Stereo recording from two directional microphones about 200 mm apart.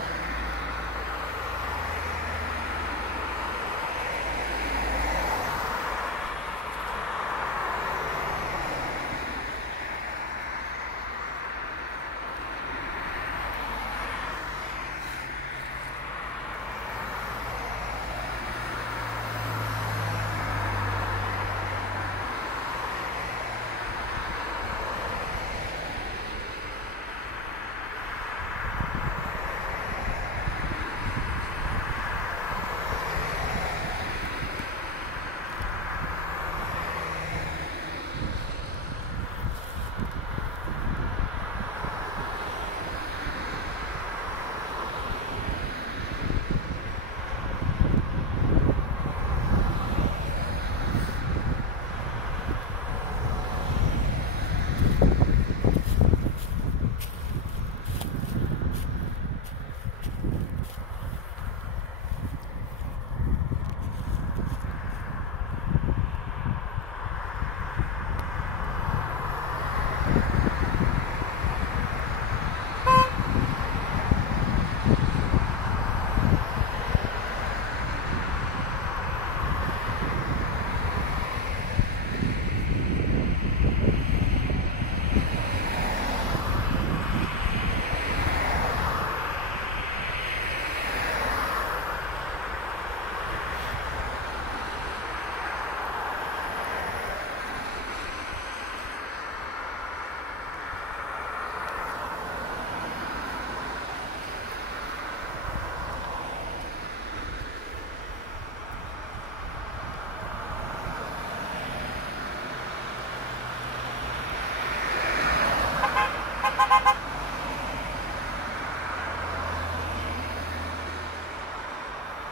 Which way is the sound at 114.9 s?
55° right (ahead or behind).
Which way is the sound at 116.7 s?
15° right (ahead or behind).